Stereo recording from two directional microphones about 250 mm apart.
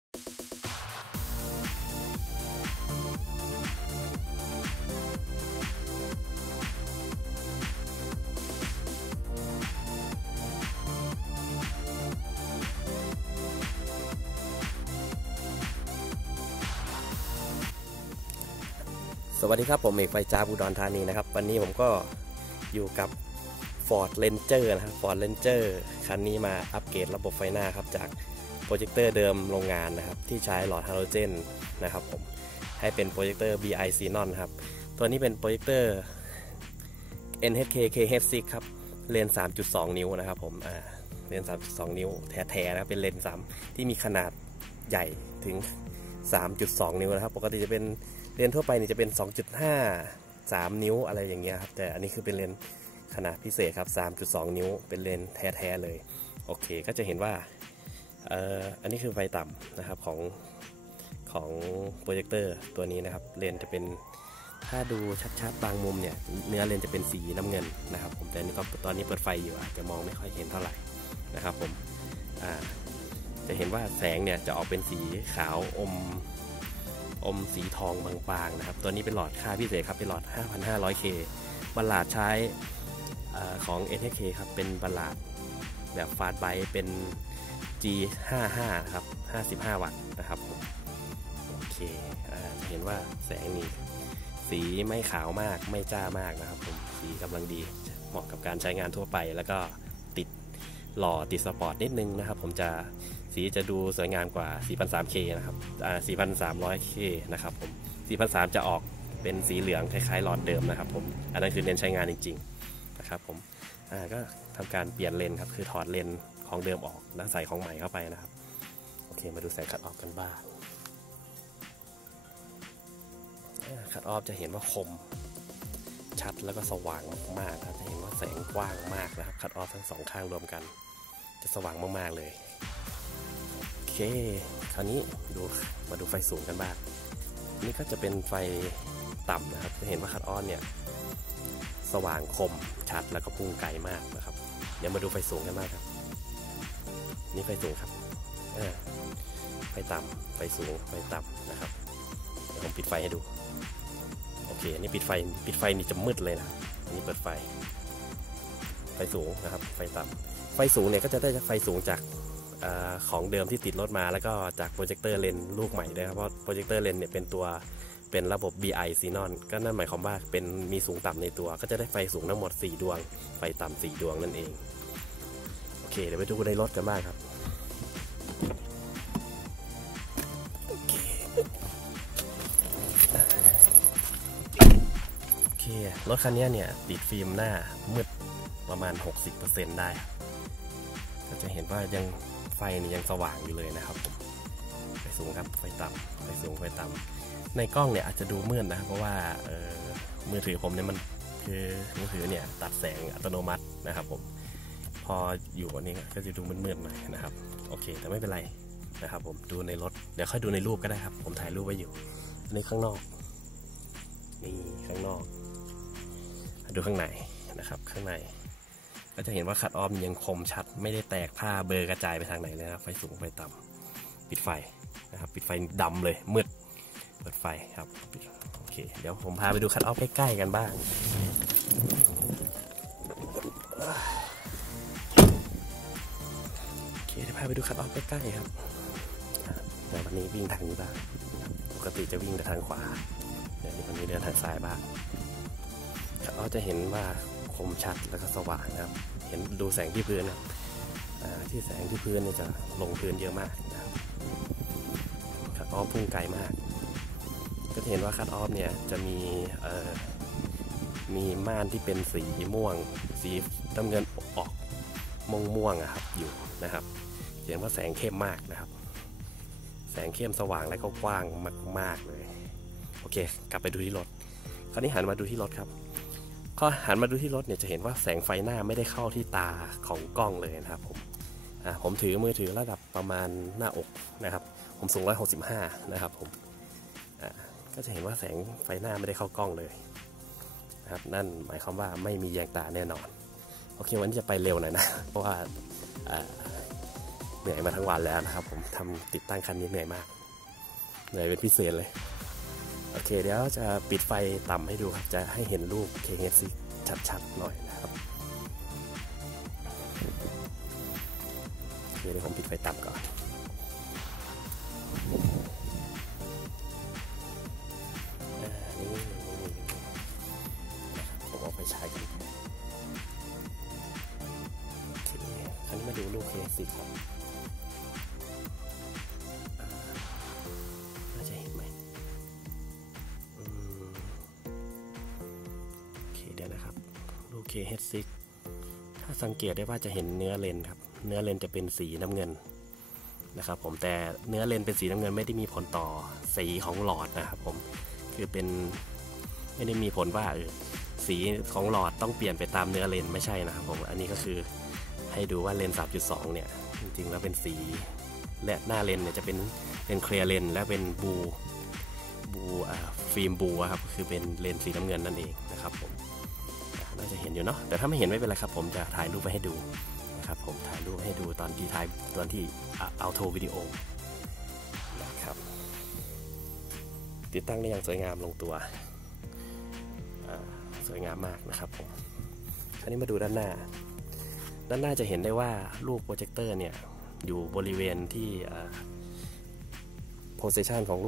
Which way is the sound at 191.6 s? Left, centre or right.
Centre.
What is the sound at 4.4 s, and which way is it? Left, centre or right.
Music, centre.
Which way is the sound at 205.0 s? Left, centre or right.
Centre.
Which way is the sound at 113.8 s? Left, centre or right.
Centre.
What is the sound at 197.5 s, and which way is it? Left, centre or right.
Speech, centre.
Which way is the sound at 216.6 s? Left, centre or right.
Centre.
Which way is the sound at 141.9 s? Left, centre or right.
Centre.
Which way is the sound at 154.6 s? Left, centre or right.
Centre.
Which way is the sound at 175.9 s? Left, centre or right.
Centre.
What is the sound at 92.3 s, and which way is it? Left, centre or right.
Speech, centre.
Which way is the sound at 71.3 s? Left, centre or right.
Centre.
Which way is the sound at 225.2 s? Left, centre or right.
Centre.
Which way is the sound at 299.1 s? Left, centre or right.
Centre.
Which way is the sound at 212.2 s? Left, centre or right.
Centre.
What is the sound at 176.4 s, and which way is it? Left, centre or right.
Speech, centre.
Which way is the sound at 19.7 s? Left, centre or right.
Centre.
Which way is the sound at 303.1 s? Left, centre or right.
Centre.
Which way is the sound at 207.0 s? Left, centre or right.
Centre.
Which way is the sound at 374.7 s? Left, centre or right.
Centre.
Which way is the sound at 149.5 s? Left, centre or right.
Centre.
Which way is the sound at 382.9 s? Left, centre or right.
Centre.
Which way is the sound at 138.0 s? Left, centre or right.
Centre.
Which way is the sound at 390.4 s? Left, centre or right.
Centre.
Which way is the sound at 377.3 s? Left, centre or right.
Centre.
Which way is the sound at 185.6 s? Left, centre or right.
Centre.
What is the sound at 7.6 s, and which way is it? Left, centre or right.
Music, centre.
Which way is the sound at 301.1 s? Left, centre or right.
Centre.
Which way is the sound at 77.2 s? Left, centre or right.
Centre.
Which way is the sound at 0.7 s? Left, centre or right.
Centre.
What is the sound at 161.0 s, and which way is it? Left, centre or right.
Speech, centre.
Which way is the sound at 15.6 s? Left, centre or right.
Centre.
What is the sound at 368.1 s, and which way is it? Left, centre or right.
Speech, centre.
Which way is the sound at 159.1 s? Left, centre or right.
Centre.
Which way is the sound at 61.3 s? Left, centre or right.
Centre.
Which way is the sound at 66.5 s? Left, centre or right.
Centre.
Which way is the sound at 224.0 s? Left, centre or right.
Centre.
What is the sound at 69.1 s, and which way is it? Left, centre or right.
Speech, centre.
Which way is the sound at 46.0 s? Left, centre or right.
Centre.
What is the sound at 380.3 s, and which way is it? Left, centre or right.
Speech, centre.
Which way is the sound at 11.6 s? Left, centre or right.
Centre.